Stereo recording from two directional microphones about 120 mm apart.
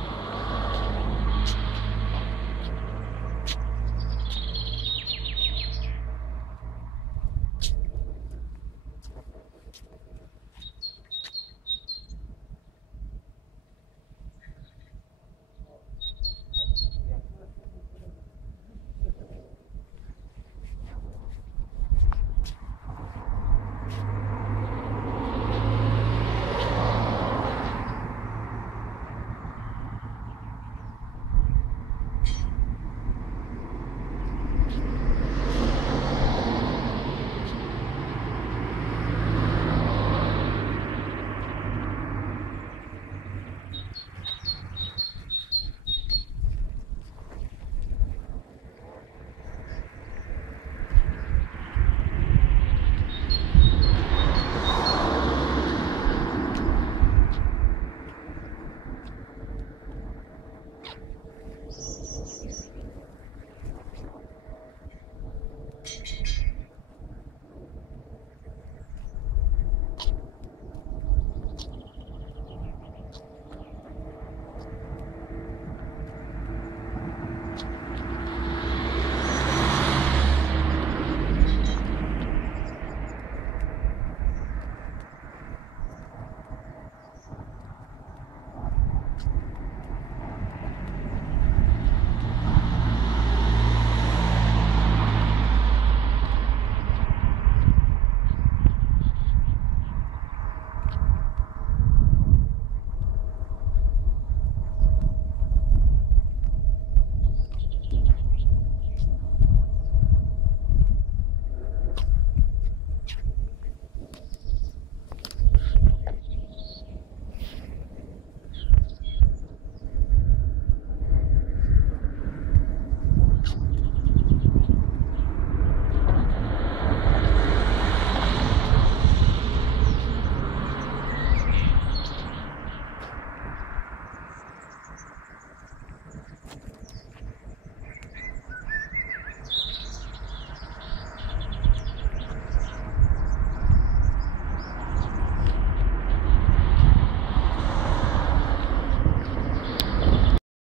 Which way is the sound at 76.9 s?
30° left (ahead or behind).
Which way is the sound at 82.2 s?
Centre (ahead or behind).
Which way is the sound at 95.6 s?
35° right (ahead or behind).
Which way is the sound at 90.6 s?
30° left (ahead or behind).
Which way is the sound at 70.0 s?
35° left (ahead or behind).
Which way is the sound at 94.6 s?
5° left (ahead or behind).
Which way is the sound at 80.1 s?
5° right (ahead or behind).